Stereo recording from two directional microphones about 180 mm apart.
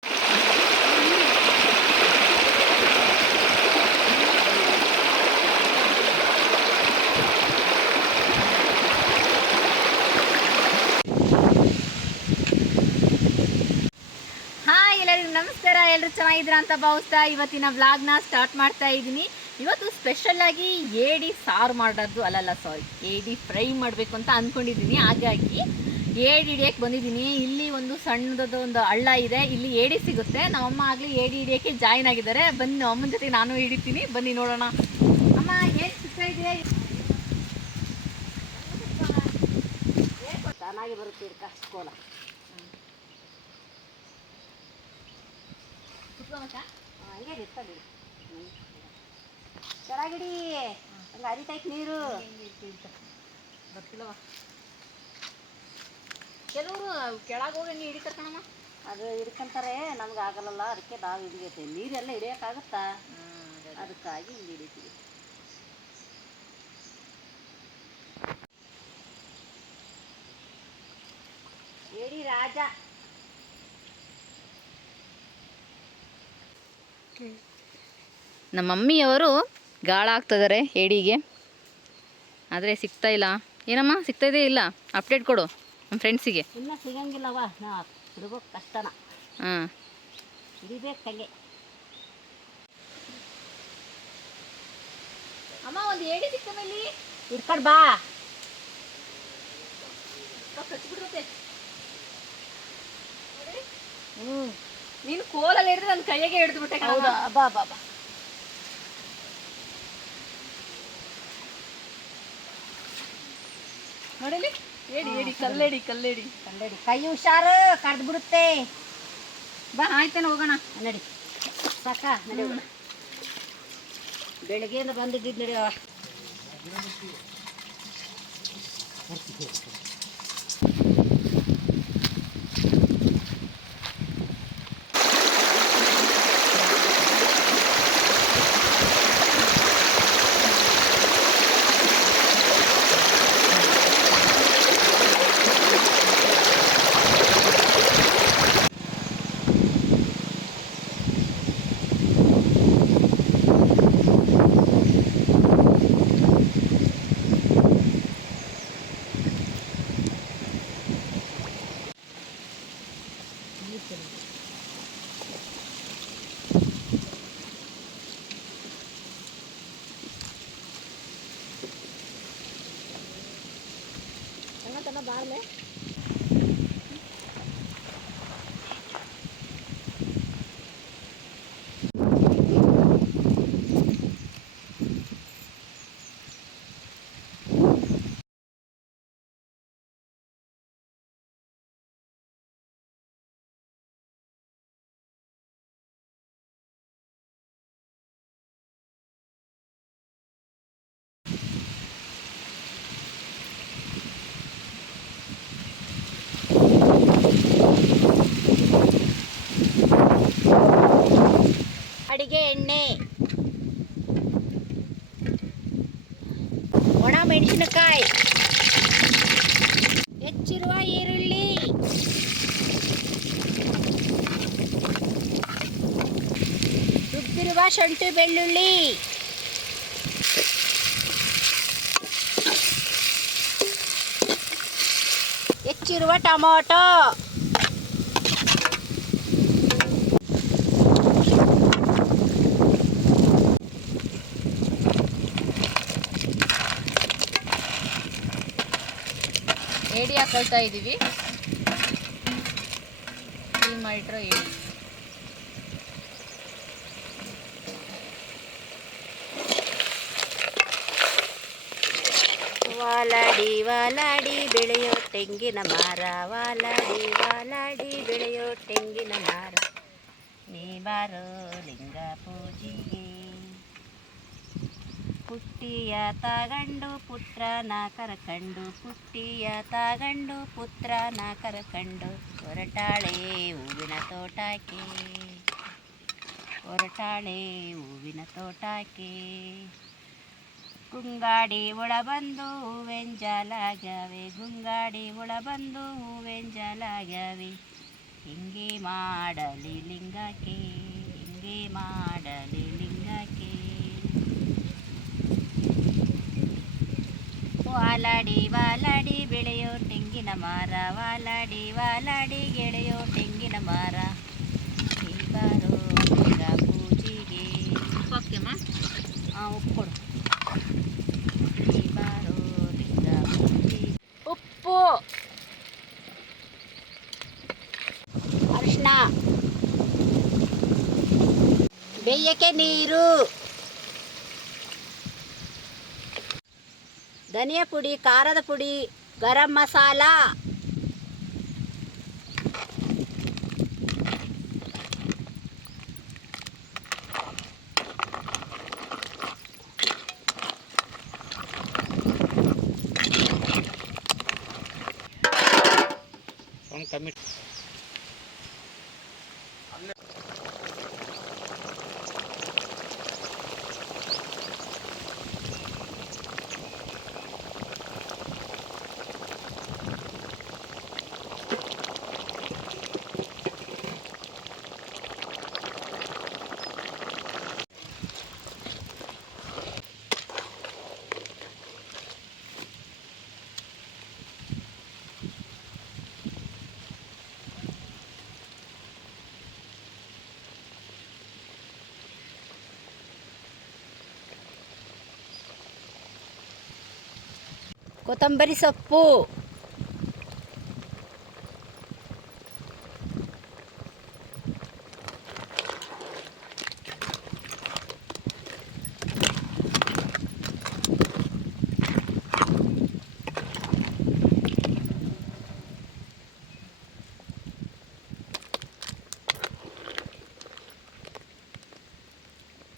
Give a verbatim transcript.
ನಮಸ್ಕಾರ ಎಲ್ಲರೂ ಚೆನ್ನಾಗಿದ್ದೀರಾ ಅಂತ ಭಾವಿಸ್ತಾ ಇವತ್ತಿನ ವ್ಲಾಗ್ನ ಸ್ಟಾರ್ಟ್ ಮಾಡ್ತಾ ಇದ್ದೀನಿ. ಇವತ್ತು ಸ್ಪೆಷಲ್ ಆಗಿ ಏಡಿ ಸಾರು ಮಾಡೋದು ಅಲ್ಲಲ್ಲ ಸಾರಿ ಏಡಿ ಫ್ರೈ ಮಾಡಬೇಕು ಅಂತ ಅಂದ್ಕೊಂಡಿದ್ದೀನಿ. ಹಾಗಾಗಿ ಏಡಿ ಹಿಡಿಯೋಕ್ಕೆ ಬಂದಿದ್ದೀನಿ. ಇಲ್ಲಿ ಒಂದು ಸಣ್ಣದೊಂದು ಒಂದು ಹಳ್ಳ ಇದೆ, ಇಲ್ಲಿ ಏಡಿ ಸಿಗುತ್ತೆ. ನಮ್ಮಮ್ಮ ಆಗಲಿ ಏಡಿ ಹಿಡಿಯೋಕ್ಕೆ ಜಾಯಿನ್ ಆಗಿದ್ದಾರೆ. ಬನ್ನಿ ನಮ್ಮಮ್ಮನ ಜೊತೆ ನಾನು ಹಿಡಿತೀನಿ, ಬನ್ನಿ ನೋಡೋಣ. ಅಮ್ಮ ಏನು ಸಿಗ್ತಾ ಇದೆ? ಚೆನ್ನಾಗಿ ಬರುತ್ತೆ ಕಷ್ಟಕೋಲ ಹಂಗೆ ಇರ್ತಾಡಿ ಕೆಳಗಿಡಿ ಹಂಗೆ ಹರಿತೈತೆ ನೀರು. ಗೊತ್ತಿಲ್ಲವ ಕೆಲವರು ಕೆಳಗೆ ಹೋಗಿ ನೀರು ಹಿಡಿತಾರೆ ಕಣಮ್ಮ. ಅದು ಹಿಡ್ಕೊಂತಾರೆ, ನಮ್ಗೆ ಆಗಲ್ಲ, ಅದಕ್ಕೆ ನಾವು ಹಿಡಿಯತ್ತೆ. ನೀರೆಲ್ಲ ಹಿಡಿಯೋಕ್ಕಾಗುತ್ತಾ? ಅದಕ್ಕಾಗಿ ಹಿಂಗೆ ಹಿಡಿತೀವಿ. ಏಡಿ ರಾಜ. ನಮ್ಮ ಮಮ್ಮಿಯವರು ಗಾಳ ಹಾಕ್ತಿದ್ದಾರೆ ಏಡಿಗೆ, ಆದರೆ ಸಿಗ್ತಾ ಇಲ್ಲ. ಏನಮ್ಮ ಸಿಗ್ತಾಯಿದೆ? ಇಲ್ಲ ಅಪ್ಡೇಟ್ ಕೊಡು ನಮ್ಮ ಫ್ರೆಂಡ್ಸಿಗೆ. ಇಲ್ಲ ಸಿಗಂಗಿಲ್ಲವ, ನಾ ಹಿಡ್ಬೇಕು ಕಷ್ಟನ. ಹಾಂ ಹಿಡಿಬೇಕು ಹಂಗೆ. ಅಮ್ಮ ಒಂದು ಏಡಿ ಸಿಕ್ತ ಮೇಲೆ ಹಿಡ್ಕೊಂಡು ಬಾ. ಕಚ್ಚಿಬಿಡ್ರುತ್ತೆ. ಹ್ಞೂ ನೀನು ಕೋಲಲ್ಲಿ ಹಿಡಿದ್ರೆ ನನ್ನ ಕೈಯಾಗೆ ಹಿಡಿದು ಬಿಟ್ಟೆ. ಹೌದಾ? ಬಾ ಬಾ ಬಾ. ನೋಡಿಲಿ ಏಡಿ ಏಡಿ ಕಲ್ಲೇಡಿ ಕಲ್ಲೇಡಿ ಕಲ್ಲೇಡಿ. ಕೈ ಹುಷಾರು, ಕಡ್ದು ಬಿಡುತ್ತೆ. ಬಾ ಆಯ್ತೇನೆ ಹೋಗೋಣ ನಡಿ. ಸಾಕ ನಡಿ. ಬೆಳಗ್ಗೆಯಿಂದ ಬಂದಿದ್ದು ನಡಿಯವ. ಬಾರ್ಲೆ ಅಡಿಗೆ ಎಣ್ಣೆ. ಒಣ ಮೆಣಸಿನಕಾಯಿ, ಹೆಚ್ಚಿರುವ ಈರುಳ್ಳಿ, ರುಬ್ಬಿರುವ ಶುಂಠಿ ಬೆಳ್ಳುಳ್ಳಿ, ಹೆಚ್ಚಿರುವ ಟೊಮೊಟೊ, ಏಡಿ ಹಾಕೊಳ್ತಾ ಇದ್ದೀವಿ. ಕ್ಲೀನ್ ಮಾಡಿಟ್ರೋ ಏಡಿ. ವಾಲಾಡಿ ವಾಲಾಡಿ ಬೆಳೆಯೋ ತೆಂಗಿನ ಮರ, ವಾಲಾಡಿ ವಾಲಾಡಿ ಬೆಳೆಯೋ ತೆಂಗಿನ ಮರ, ನೀ ಬಾರೋ ಲಿಂಗ ಪೂಜಿಗೆ. ಪುಟ್ಟಿಯ ತಗಂಡು ಪುತ್ರನ ಕರಕಂಡು, ಪುಟ್ಟಿಯ ತಗಂಡು ಪುತ್ರನ ಕರಕಂಡು, ಹೊರಟಾಳೆ ಹೂವಿನ ತೋಟಕ್ಕೆ, ಹೊರಟಾಳೆ ಹೂವಿನ ತೋಟಕ್ಕೆ. ಗುಂಗಾಡಿ ಒಳ ಬಂದು ಹೂವೆಂಜಲಾಗ್ಯಾವೆ, ಗುಂಗಾಡಿ ಒಳ ಬಂದು ಹೂವೆಂಜಲಾಗ್ಯಾವೆ, ಹಿಂಗೆ ಮಾಡಲಿ ಲಿಂಗಕ್ಕೆ, ಹಿಂಗೆ ಮಾಡಲಿ ಲಿಂಗಕ್ಕೆ. ವಾಲಾಡಿ ವಾಲಾಡಿ ಬೆಳೆಯೋ ತೆಂಗಿನ ಮರ, ವಾಲಾಡಿ ವಾಲಾಡಿ ಗೆಳೆಯೋ ತೆಂಗಿನ ಮರ, ನೀ ಬಾರೋ ಲಿಂಗ ಪೂಜಿಗೆ. ಓಕೆಮ್ಮ, ಹಾಂ ಉಪ್ಪು ಕೊಡು. ನೀ ಬಾರೋ ಲಿಂಗ ಪೂಜಿಗೆ. ಉಪ್ಪು, ಅರಿಶಿನ, ಬೇಯಕ್ಕೆ ನೀರು, ಧನಿಯಾ ಪುಡಿ, ಖಾರದ ಪುಡಿ, ಗರಂ ಮಸಾಲ, ಕೊತ್ತಂಬರಿ ಸೊಪ್ಪು,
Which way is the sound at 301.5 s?
5° left (ahead or behind).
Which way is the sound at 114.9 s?
10° left (ahead or behind).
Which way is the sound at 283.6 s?
5° left (ahead or behind).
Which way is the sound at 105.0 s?
5° left (ahead or behind).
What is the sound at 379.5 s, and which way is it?
Skateboard, 20° left (ahead or behind).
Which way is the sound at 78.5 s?
5° left (ahead or behind).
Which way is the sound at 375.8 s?
5° left (ahead or behind).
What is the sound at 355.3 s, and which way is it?
Music, 5° left (ahead or behind).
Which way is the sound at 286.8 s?
10° left (ahead or behind).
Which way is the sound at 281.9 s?
15° left (ahead or behind).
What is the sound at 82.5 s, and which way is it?
Speech, centre (ahead or behind).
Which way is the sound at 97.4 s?
5° right (ahead or behind).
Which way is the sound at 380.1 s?
10° left (ahead or behind).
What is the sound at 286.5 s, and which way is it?
Stir, 5° left (ahead or behind).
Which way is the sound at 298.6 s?
10° left (ahead or behind).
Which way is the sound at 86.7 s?
30° left (ahead or behind).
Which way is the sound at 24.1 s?
20° left (ahead or behind).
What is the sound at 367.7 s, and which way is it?
Boiling, 15° left (ahead or behind).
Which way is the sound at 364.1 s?
25° left (ahead or behind).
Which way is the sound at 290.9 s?
5° left (ahead or behind).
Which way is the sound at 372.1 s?
5° left (ahead or behind).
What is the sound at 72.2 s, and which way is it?
Speech, 40° right (ahead or behind).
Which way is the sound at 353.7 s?
10° left (ahead or behind).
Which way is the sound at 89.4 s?
Centre (ahead or behind).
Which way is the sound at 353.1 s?
30° left (ahead or behind).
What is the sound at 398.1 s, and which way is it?
Speech, 50° right (ahead or behind).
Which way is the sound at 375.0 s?
15° left (ahead or behind).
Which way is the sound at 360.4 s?
15° left (ahead or behind).